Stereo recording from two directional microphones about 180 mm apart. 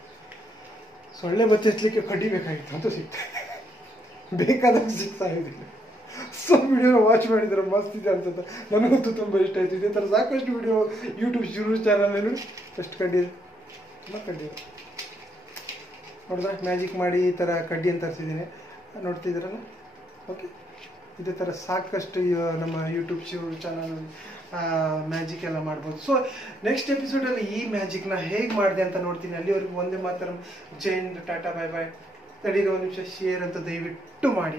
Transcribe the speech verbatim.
ಸೊಳ್ಳೆ ಬಚ್ಚಿಸ್ಲಿಕ್ಕೆ ಕಡ್ಡಿ ಬೇಕಾಗಿತ್ತು ಅಂತ ಸಿಗ್ತಾ ಬೇಕಾದಾಗ ಸಿಗ್ತಾ ಇದ್ದೀನಿ. ಸೊ ವಿಡಿಯೋನ ವಾಚ್ ಮಾಡಿದ್ರೆ ಮಸ್ತ್ ಇದೆ ಅನ್ಸುತ್ತೆ, ನನಗಂತೂ ತುಂಬ ಇಷ್ಟ ಆಯ್ತು. ಇದೇ ಥರ ಸಾಕಷ್ಟು ವಿಡಿಯೋ ಯೂಟ್ಯೂಬ್ ಶಿರು ಚಾನಲಲ್ಲೂ ಎಷ್ಟು ಕಡ್ಡಿ ಇದೆ, ತುಂಬ ಕಡ್ಡಿ ಇದೆ ನೋಡ್ದಾ. ಮ್ಯಾಜಿಕ್ ಮಾಡಿ ಈ ಥರ ಕಡ್ಡಿಯನ್ನು ತರಿಸಿದ್ದೀನಿ, ನೋಡ್ತಿದ್ದೀರಲ್ಲ. ಓಕೆ, ಇದೇ ಥರ ಸಾಕಷ್ಟು ನಮ್ಮ ಯೂಟ್ಯೂಬ್ ಶಿರು ಚಾನಲ್ ಮ್ಯಾಜಿಕ್ ಎಲ್ಲ ಮಾಡ್ಬೋದು. ಸೊ ನೆಕ್ಸ್ಟ್ ಎಪಿಸೋಡಲ್ಲಿ ಈ ಮ್ಯಾಜಿಕ್ನ ಹೇಗೆ ಮಾಡಿದೆ ಅಂತ ನೋಡ್ತೀನಿ. ಅಲ್ಲಿವರೆಗೂ ಒಂದೇ ಮಾತ್ರ ಜೈ ಹಿಂದ್, ಟಾಟಾ, ಬಾಯ್ ಬಾಯ್. ತಡೀರಿ ಒಂದು ನಿಮಿಷ, ಶೇರ್ ಅಂತ ದಯವಿಟ್ಟು ಮಾಡಿ.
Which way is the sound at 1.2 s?
25° left (ahead or behind).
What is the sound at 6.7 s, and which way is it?
A man's voice, 15° left (ahead or behind).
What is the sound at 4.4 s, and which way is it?
A man's voice, 20° left (ahead or behind).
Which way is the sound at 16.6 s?
15° left (ahead or behind).